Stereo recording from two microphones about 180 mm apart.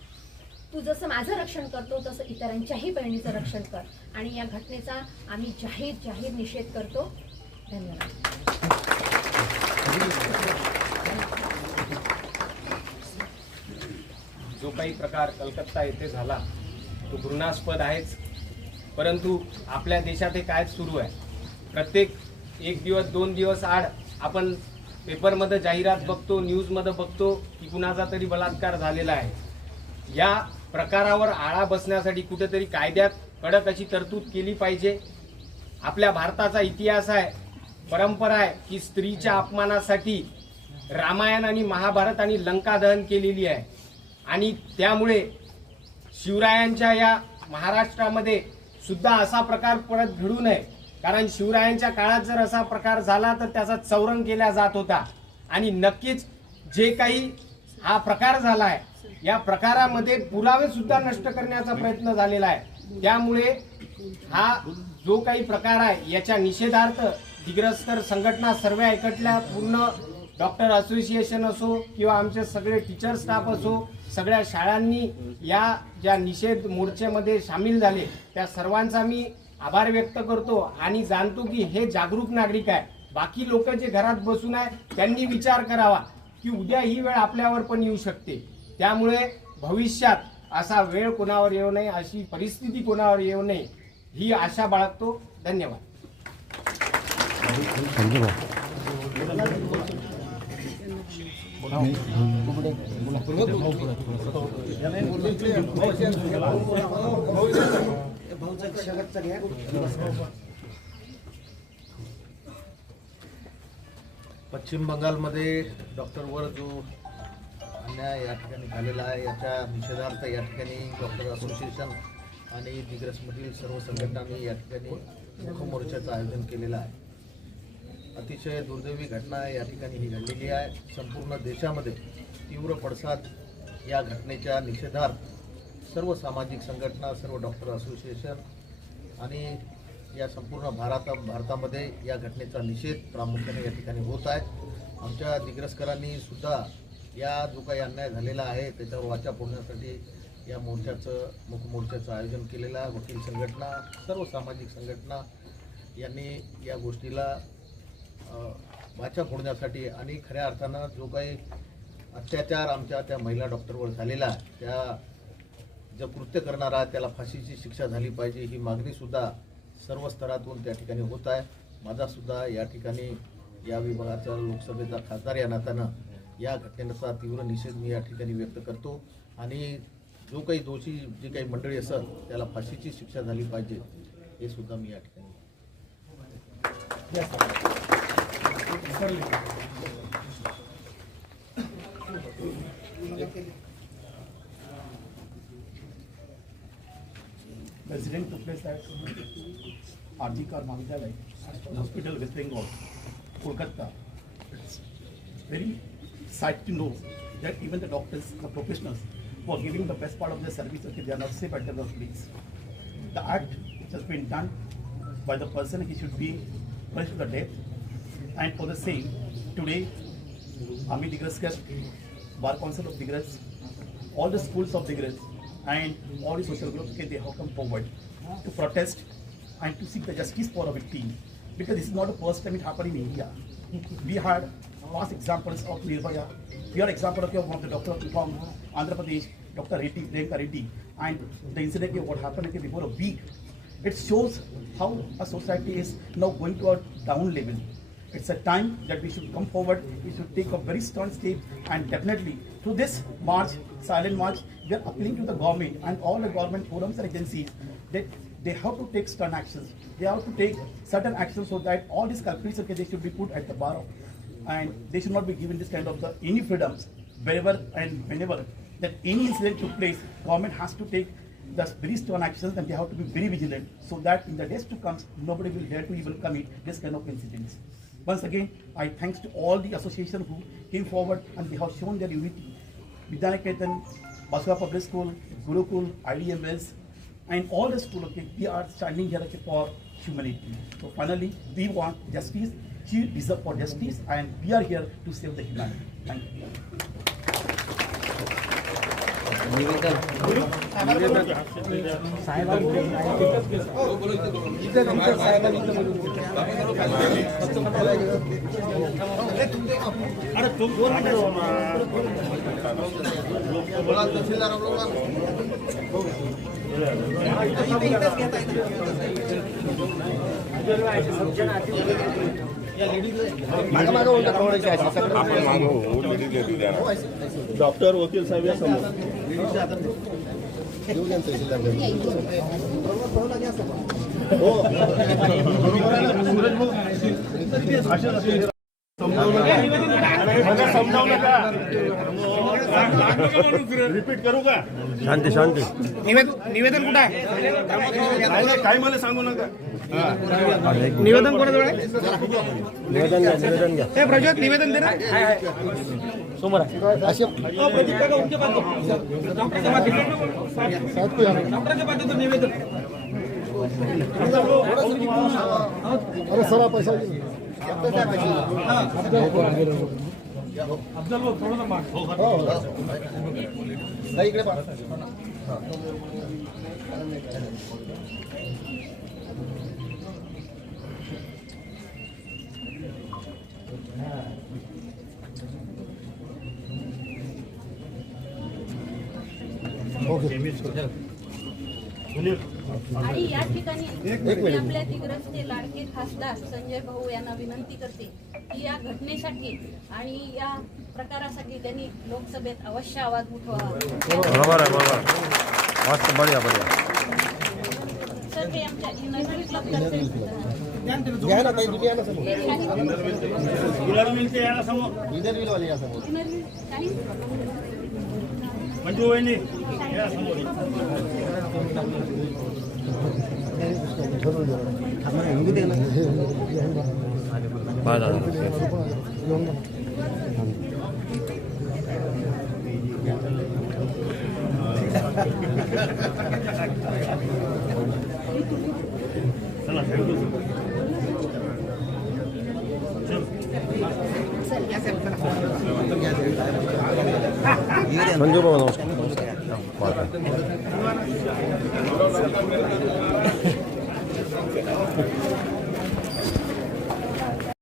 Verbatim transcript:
तू जसं माझं रक्षण करतो तसं इतरांच्याही बहिणीचं रक्षण कर आणि या घटनेचा आम्ही जाहीर जाहीर निषेध करतो. धन्यवाद. जो काही प्रकार कलकत्ता येथे झाला तो घृणास्पद आहेच, परंतु आपल्या देशात हे काय सुरू आहे, प्रत्येक एक दिवस दोन दिवस आड आपण पेपरमध्ये जाहिरात बघतो, न्यूजमध्ये बघतो की कुणाचा तरी बलात्कार झालेला आहे. या प्रकारावर आळा बसण्यासाठी कुठेतरी कायद्यात कडक अशी तरतूद केली पाहिजे. आपल्या भारताचा इतिहास आहे, परंपरा आहे की स्त्रीच्या अपमानासाठी रामायण आणि महाभारत आणि लंका दहन केलेली आहे आणि त्यामुळे शिवरायांच्या या महाराष्ट्रामध्ये सुद्धा असा प्रकार परत घडू नये. कारण शिवरायांच्या काळात जर असा प्रकार झाला तर त्याचा चौरंग केला जात होता आणि नक्कीच जे काही हा प्रकार झाला आहे या प्रकारामध्ये पुरावे सुद्धा नष्ट करण्याचा प्रयत्न झालेला आहे. त्यामुळे हा जो काही प्रकार आहे याच्या निषेधार्थ दिग्रस्तर संघटना सर्व एकटल्या, पूर्ण डॉक्टर असोसिएशन असो किंवा आमचे सगळे टीचर स्टाफ असो, सगळ्या शाळांनी या ज्या निषेध मोर्चेमध्ये सामील झाले त्या सर्वांचा मी आभार व्यक्त करतो आणि जाणतो की हे जागरूक नागरिक आहे. बाकी लोक जे घरात बसून आहे त्यांनी विचार करावा की उद्या ही वेळ आपल्यावर पण येऊ शकते. त्यामुळे भविष्यात असा वेळ कोणावर येऊ नये, अशी परिस्थिती कोणावर येऊ नये ही आशा बाळगतो. धन्यवाद. पश्चिम बंगालमध्ये डॉक्टरवर जो अन्याय या ठिकाणी झालेला आहे याच्या निषेधार्थ या ठिकाणी डॉक्टर असोसिएशन आणि दिग्रसमधील सर्व संघटनांनी या ठिकाणी मुख्य मोर्चाचं आयोजन केलेलं आहे. अतिशय दुर्दैवी घटना या ठिकाणी ही घडलेली आहे. संपूर्ण देशामध्ये तीव्र पडसाद या घटनेच्या निषेधार्थ सर्व सामाजिक संघटना, सर्व डॉक्टर असोसिएशन आणि या संपूर्ण भारत भारतामध्ये या घटनेचा निषेध प्रामुख्याने या ठिकाणी होत आहे. आमच्या दिग्रसकरांनी सुद्धा या जो काही अन्याय झालेला आहे त्याच्यावर वाचा फोडण्यासाठी या मोर्चाचं मुख मोर्चाचं आयोजन केलेलं आहे. वकील संघटना, सर्व सामाजिक संघटना यांनी या गोष्टीला वाचा फोडण्यासाठी आणि खऱ्या अर्थानं जो काही अत्याचार आमच्या त्या महिला डॉक्टरवर झालेला आहे त्या जो कृत्य करणारा त्याला फाशीची शिक्षा झाली पाहिजे ही मागणीसुद्धा सर्व स्तरातून त्या ठिकाणी होत आहे. माझासुद्धा या ठिकाणी या विभागाचा लोकसभेचा खासदार या नात्यानं या घटनेचा तीव्र निषेध मी या ठिकाणी व्यक्त करतो आणि जो काही दोषी जी काही मंडळी असेल त्याला फाशीची शिक्षा झाली पाहिजे हे सुद्धा मी या ठिकाणी. President took place at R G Kar Mahavidyalaya Hospital, West Bengal, Kolkata. It's very sad to know that even the doctors, the professionals, who are giving the best part of their service, okay, they are not safe at the place. The act which has been done by the person, he should be punished to the death. And for the same, today, Ami Digraskar, Bar Council of Digras, all the schools of Digras, and all the social groups, okay, they have come forward to protest and to seek the justice for a victim, because this is not the first time it happened in India. We had past examples of Nirbhaya. We are example of one of the doctors from Andhra Pradesh, Doctor Reddy, Priyanka Reddy, and the incident what happened okay, before a week It shows how a society is now going to a down level. It's a time that we should come forward, we should take a very strong step, and definitely through this march, silent march, we are appealing to the government and all the government forums and agencies that they have to take stern actions. They have to take certain actions so that all these culprits, okay, they should be put at the bar, and they should not be given this kind of the any freedoms wherever and whenever that any incident took place. Government has to take the very stern actions, and they have to be very vigilant so that in the days to come, nobody will dare to even commit this kind of incidents. Once again, I thanks to all the association who came forward and they have shown their unity. Vidyaniketan, Baswa Public School, Gurukul, I D M S, and all the schools, okay, we are standing here okay, for humanity. So finally, we want justice. She deserves for justice, and we are here to save the humanity. Thank you. Doctor वकील साहेब या समोर repeat करू का? शांती शांती निवेदन कुठं आहे? काय मला सांगू नका. निवेदन कोणाजवळ आहे? निवेदन घ्या निवेदन घ्या हे प्रज्वत निवेदन दे ना समोर आहे असे प्रदीप काका उनके पास डॉक्टर के पास साथ को डॉक्टर के पास तो निवेदन अरे सर पैसा अफजल वो थोड़ा सा मार हो नाही इकडे पाहा आणि या ठिकाणी आपल्या दिग्रस्ते लाडके खासदार संजय भाऊ यांना विनंती करते की या घटनेसाठी आणि या प्रकारासाठी त्यांनी लोकसभेत अवश्य आवाज उठवावा. बरोबर आहे बरोबर मस्त बढिया बढिया सर हे आमच्या युनायटेड क्लब करते या ना काही दुनिया ना समोर इधर मिलते या ना समोर इधर मिल वाले या समोर काही मंजू वहिनी या समोर हमारे हिंदी देना बात आ रहा चला मंजू बाबा नमस्कार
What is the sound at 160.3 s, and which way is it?
A man's voice, 10° left (ahead or behind).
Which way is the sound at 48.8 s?
15° left (ahead or behind).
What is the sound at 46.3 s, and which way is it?
Speech, 5° left (ahead or behind).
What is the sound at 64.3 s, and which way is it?
A man's voice, 25° left (ahead or behind).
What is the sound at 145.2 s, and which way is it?
A man's voice, 5° left (ahead or behind).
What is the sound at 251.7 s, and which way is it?
Speech, 15° left (ahead or behind).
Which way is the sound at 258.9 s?
15° left (ahead or behind).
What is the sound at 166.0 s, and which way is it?
A man's voice, 5° left (ahead or behind).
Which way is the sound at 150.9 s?
5° left (ahead or behind).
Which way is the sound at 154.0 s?
10° left (ahead or behind).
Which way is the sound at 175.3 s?
5° left (ahead or behind).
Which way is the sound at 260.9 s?
15° left (ahead or behind).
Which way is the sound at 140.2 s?
5° left (ahead or behind).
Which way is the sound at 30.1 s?
5° left (ahead or behind).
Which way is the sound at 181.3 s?
5° left (ahead or behind).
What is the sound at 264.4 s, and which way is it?
Speech, 15° left (ahead or behind).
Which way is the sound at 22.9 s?
5° left (ahead or behind).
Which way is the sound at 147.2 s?
5° left (ahead or behind).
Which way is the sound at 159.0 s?
5° left (ahead or behind).